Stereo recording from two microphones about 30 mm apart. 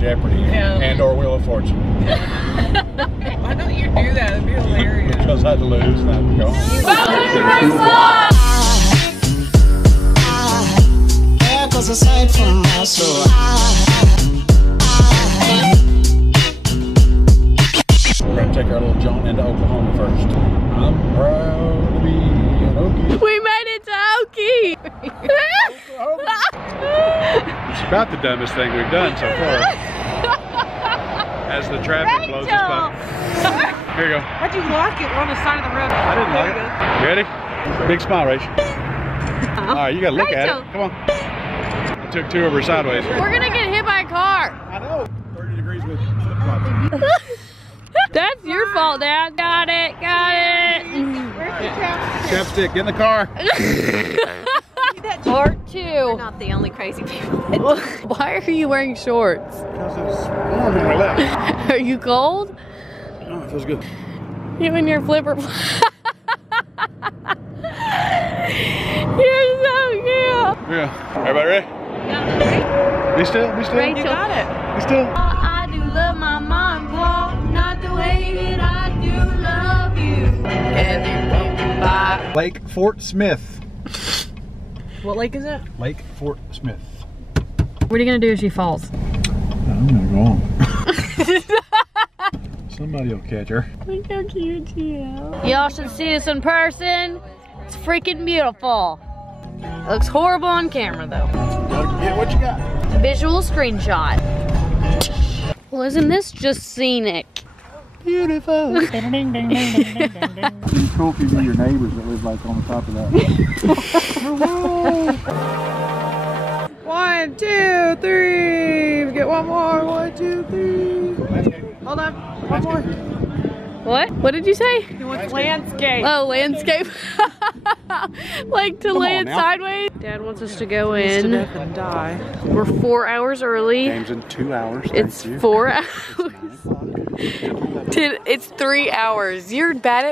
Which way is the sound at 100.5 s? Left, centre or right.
Centre.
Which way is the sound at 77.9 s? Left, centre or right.
Centre.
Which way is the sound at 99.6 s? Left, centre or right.
Centre.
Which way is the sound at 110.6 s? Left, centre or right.
Right.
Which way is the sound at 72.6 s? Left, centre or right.
Left.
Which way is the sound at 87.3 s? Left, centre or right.
Centre.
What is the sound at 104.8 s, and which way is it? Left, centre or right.
Music, centre.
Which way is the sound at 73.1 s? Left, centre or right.
Centre.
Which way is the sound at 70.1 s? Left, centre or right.
Centre.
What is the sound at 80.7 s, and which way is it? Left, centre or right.
Music, centre.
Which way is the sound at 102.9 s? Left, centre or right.
Right.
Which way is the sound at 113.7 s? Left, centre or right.
Centre.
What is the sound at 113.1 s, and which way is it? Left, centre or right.
Speech, right.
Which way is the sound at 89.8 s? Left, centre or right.
Left.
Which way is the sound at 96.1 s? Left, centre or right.
Right.